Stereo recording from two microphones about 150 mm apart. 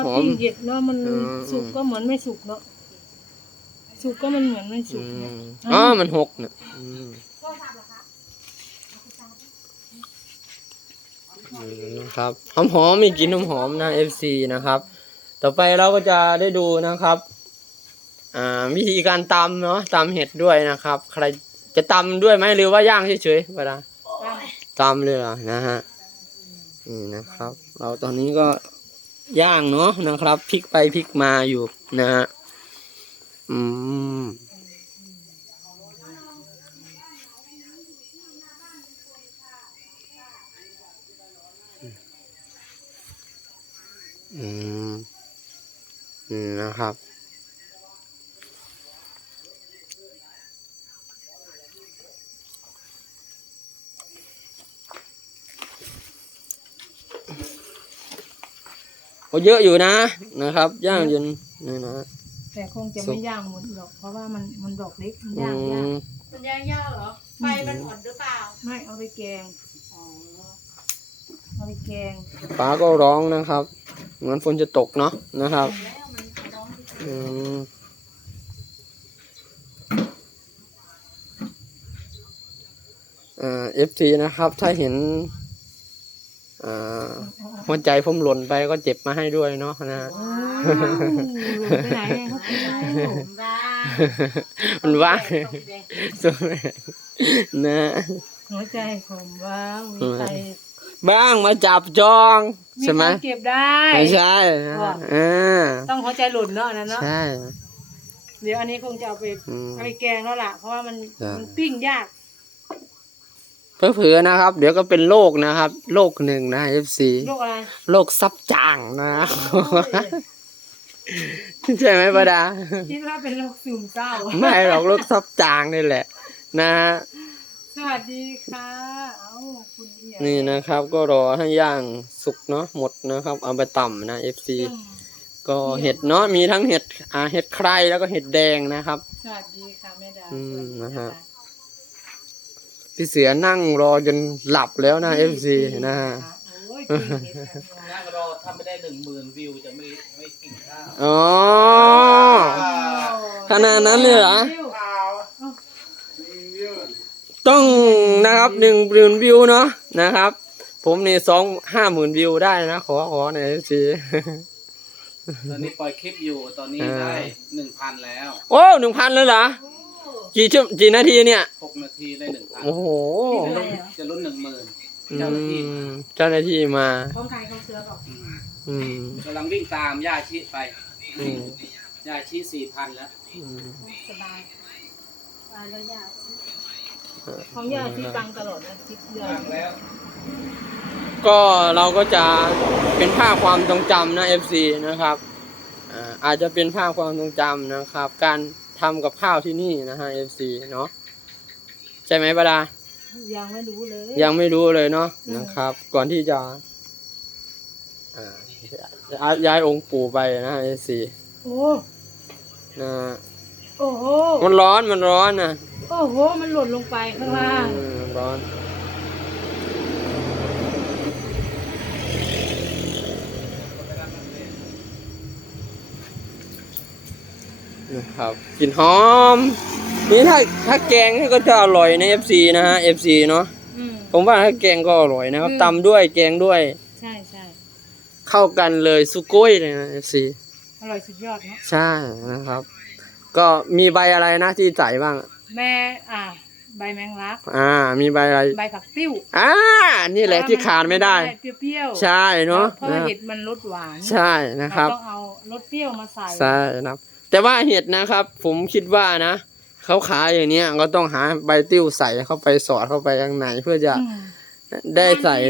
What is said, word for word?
ปิ้งเห็ดเนาะมันสุกก็เหมือนไม่สุกเนาะสุกก็มันเหมือนไม่สุกเนี่ยอ๋อมันหกเนี่ยนะครับหอมหอมมีกลิ่นหอมหอมนะ เอฟ ซี นะครับต่อไปเราก็จะได้ดูนะครับอ่าวิธีการตำเนาะตำเห็ดด้วยนะครับใครจะตำด้วยไหมหรือว่าย่างเฉยๆเวลาตำเลยเหรอนะฮะนี่นะครับเราตอนนี้ก็ย่างเนาะนะครับพลิกไปพลิกมาอยู่นะฮะอืมอืมนะครับโอ้เยอะอยู่นะนะครับย่างจนนี่นะแต่คงจะไม่ย่างหมดหรอกเพราะว่ามันมันดอกเล็กมันย่างยากมันย่างยากเหรอไฟมันอ่อนหรือเปล่าไม่เอาไปแกงอ๋อเอาไปแกงฟ้าก็ร้องนะครับเหมือนฝนจะตกเนาะนะครับอืมอ่า เอฟ ซี นะครับถ้าเห็นอ่าหัวใจผมหล่นไปก็เจ็บมาให้ด้วยเนาะนะไปไหนเขาไปไหนมันว่างนะหัวใจผมว่างมีใครบ้างมาจับจองใช่ไหมเก็บได้ไม่ใช่อ่าต้องหัวใจหล่นเนาะนั่นเนาะใช่เดี๋ยวอันนี้คงจะเอาไปเอาไปแกงแล้วล่ะเพราะว่ามันมันปิ้งยากเผื่อๆนะครับเดี๋ยวก็เป็นโรคนะครับโรคหนึ่งนะ เอฟ ซี โรคอะไรโรคซับจางนะใช่ไหมป้าดาคิดว่าเป็นโรคซึมเศร้าไม่หรอกโรคซับจางนี่แหละนะสวัสดีค่ะเอ้าคุณนี่นะครับก็รอให้ย่างสุกเนาะหมดนะครับเอาไปต่ำนะ เอฟ ซี ก็เห็ดเนาะมีทั้งเห็ดอ่าเห็ดใครแล้วก็เห็ดแดงนะครับสวัสดีค่ะแม่ดาอืมนะฮะพี่เสือนั่งรอจนหลับแล้วนะ เอฟ ซี นะฮะนั่งรอทำไปได้หนึ่งหมื่นวิวจะไม่ไม่กินข้าวอ๋อขนาดนั้นเลยเหรอต้องนะครับหนึ่งหมื่นวิวเนาะนะครับผมนี่สองห้าหมื่นวิวได้นะขอขอหน่อย เอฟ ซี ตอนนี้ปล่อยคลิปอยู่ตอนนี้ได้หนึ่งพันแล้วโอ้หนึ่งพันเลยเหรอกี่ชั่วกี่นาทีเนี่ยหกนาทีได้หนึ่งพันโอ้โหจะลุ้นหนึ่งหมื่นเจ้าหน้าที่เจ้าหน้าที่มาของใครของเสือบอกอืมกำลังวิ่งตามย่าชีไปย่าชีสี่พันแล้วสบายแล้วย่าของย่าชีตังตลอดนะทิศเดือนแล้วก็เราก็จะเป็นภาพความทรงจำนะ เอฟ ซี นะครับอาจจะเป็นภาพความทรงจำนะครับการทำกับข้าวที่นี่นะฮะ เอฟ ซี เนาะใช่ไหมป้าดายังไม่รู้เลยยังไม่รู้เลยเนาะนะครับก่อนที่จะอ่าย้ายองค์ปู่ไปนะ เอฟ ซี โอ้นะโอ้โหมันร้อนมันร้อนนะโอ้โหมันหล่นลงไปข้างล่างร้อนนะครับกลิ่นหอมนี่ถ้าถ้าแกงก็จะอร่อยใน เอฟ ซี นะฮะ เอฟ ซี เนาะผมว่าถ้าแกงก็อร่อยนะครับตำด้วยแกงด้วยใช่ใช่เข้ากันเลยสุโก้ยเลยนะ เอฟ ซี อร่อยสุดยอดนะใช่นะครับก็มีใบอะไรนะที่ใส่บ้างแม่อ่าใบแมงลักอ่ามีใบอะไรใบผักติ้วอ่านี่แหละที่ขาดไม่ได้เปรี้ยวๆใช่เนาะเพราะเห็ดมันรสหวานใช่นะครับต้องเอารสเปรี้ยวมาใส่ใช่นะครับแต่ว่าเห็ดนะครับผมคิดว่านะเขาขายอย่างนี้ก็ต้องหาใบติ้วใส่เข้าไปสอดเข้าไปข้างในเพื่อจะได้ใส่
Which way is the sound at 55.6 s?
35° right (ahead or behind).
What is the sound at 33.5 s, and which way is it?
Speech, 20° right (ahead or behind).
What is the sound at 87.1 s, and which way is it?
Speech, 5° right (ahead or behind).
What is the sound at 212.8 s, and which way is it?
Speech, 15° right (ahead or behind).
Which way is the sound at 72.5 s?
20° right (ahead or behind).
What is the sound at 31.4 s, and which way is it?
Speech, 15° left (ahead or behind).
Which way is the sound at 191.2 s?
10° right (ahead or behind).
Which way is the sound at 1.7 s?
30° left (ahead or behind).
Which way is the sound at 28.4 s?
55° right (ahead or behind).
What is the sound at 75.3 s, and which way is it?
Speech, 15° right (ahead or behind).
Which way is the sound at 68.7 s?
10° right (ahead or behind).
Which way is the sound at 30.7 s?
25° right (ahead or behind).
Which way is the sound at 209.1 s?
25° right (ahead or behind).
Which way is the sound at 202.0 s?
5° right (ahead or behind).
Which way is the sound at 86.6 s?
25° right (ahead or behind).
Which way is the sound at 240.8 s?
10° right (ahead or behind).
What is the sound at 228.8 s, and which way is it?
Speech, centre (ahead or behind).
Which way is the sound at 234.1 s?
5° right (ahead or behind).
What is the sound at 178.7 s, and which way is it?
Speech, 10° right (ahead or behind).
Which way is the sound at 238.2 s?
25° right (ahead or behind).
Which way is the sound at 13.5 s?
15° right (ahead or behind).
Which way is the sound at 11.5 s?
40° left (ahead or behind).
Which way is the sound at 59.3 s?
15° right (ahead or behind).